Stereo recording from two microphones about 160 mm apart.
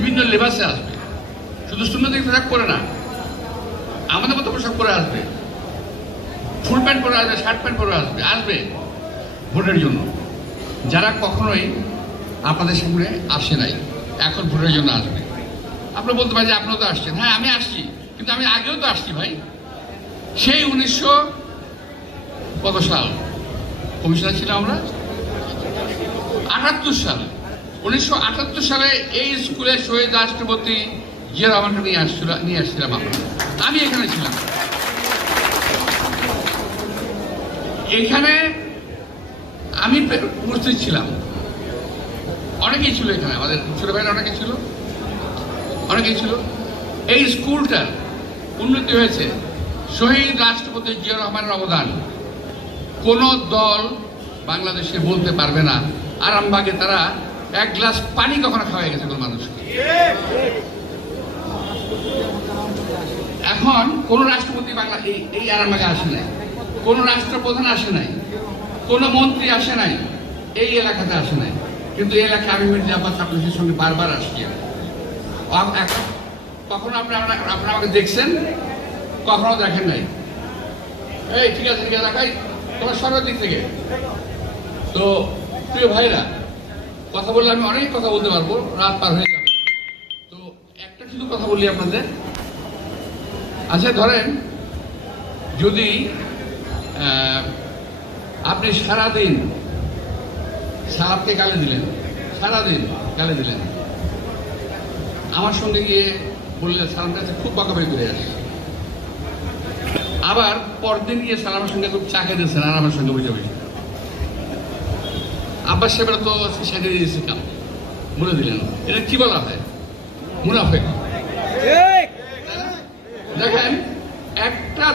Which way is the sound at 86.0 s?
40° right (ahead or behind).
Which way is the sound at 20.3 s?
5° left (ahead or behind).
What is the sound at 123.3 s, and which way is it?
A man's voice, 25° right (ahead or behind).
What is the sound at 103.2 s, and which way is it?
A man's voice, 20° left (ahead or behind).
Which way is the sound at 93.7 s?
10° right (ahead or behind).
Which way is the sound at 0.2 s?
Centre (ahead or behind).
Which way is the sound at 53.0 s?
Centre (ahead or behind).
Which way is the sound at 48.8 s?
Centre (ahead or behind).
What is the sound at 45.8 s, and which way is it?
A man's voice, centre (ahead or behind).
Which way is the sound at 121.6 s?
75° right (ahead or behind).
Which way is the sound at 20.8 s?
5° left (ahead or behind).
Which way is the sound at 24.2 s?
5° left (ahead or behind).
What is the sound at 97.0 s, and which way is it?
A man's voice, 10° right (ahead or behind).